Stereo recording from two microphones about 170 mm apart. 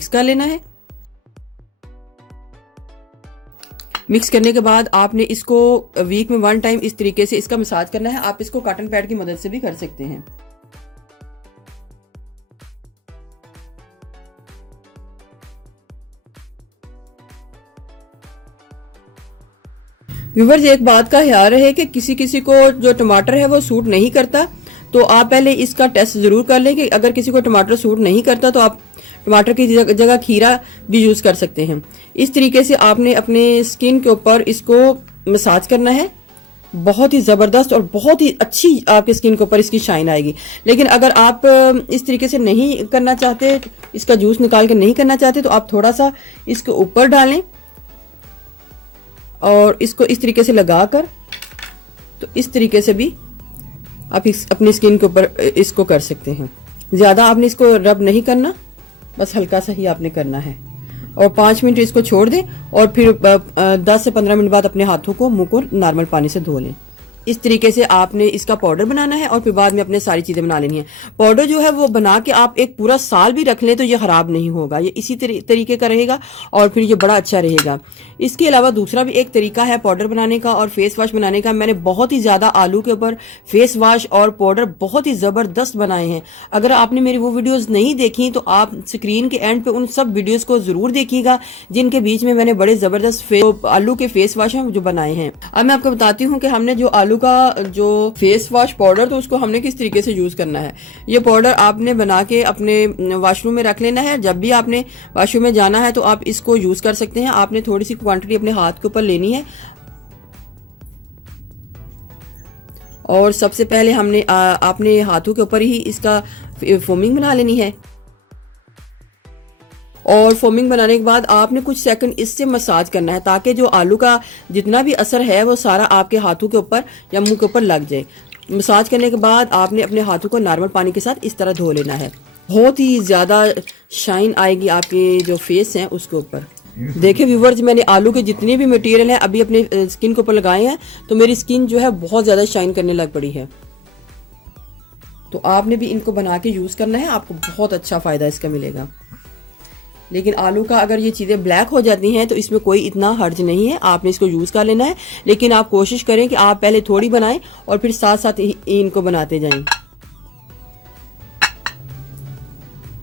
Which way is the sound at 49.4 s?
50° left (ahead or behind).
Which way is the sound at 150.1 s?
55° left (ahead or behind).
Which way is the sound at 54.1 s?
50° left (ahead or behind).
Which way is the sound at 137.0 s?
40° left (ahead or behind).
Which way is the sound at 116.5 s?
50° left (ahead or behind).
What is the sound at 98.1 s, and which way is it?
Speech, 35° left (ahead or behind).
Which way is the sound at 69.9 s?
50° left (ahead or behind).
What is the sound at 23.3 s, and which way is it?
Speech, 50° left (ahead or behind).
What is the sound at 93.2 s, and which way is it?
Speech, 40° left (ahead or behind).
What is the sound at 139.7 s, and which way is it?
Speech, 45° left (ahead or behind).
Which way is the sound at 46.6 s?
45° left (ahead or behind).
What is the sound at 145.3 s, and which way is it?
Speech, 50° left (ahead or behind).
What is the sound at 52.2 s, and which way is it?
A woman's voice, 45° left (ahead or behind).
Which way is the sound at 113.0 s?
50° left (ahead or behind).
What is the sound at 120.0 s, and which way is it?
Speech, 50° left (ahead or behind).